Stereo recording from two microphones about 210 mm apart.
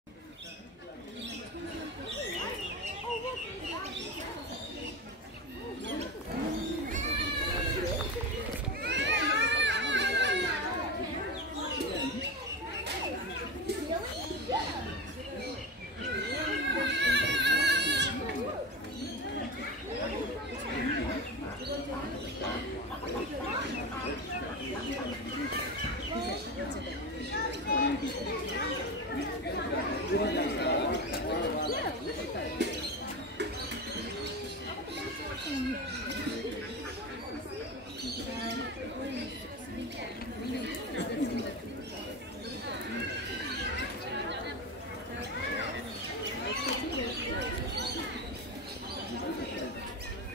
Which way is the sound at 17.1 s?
55° right (ahead or behind).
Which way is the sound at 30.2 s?
50° left (ahead or behind).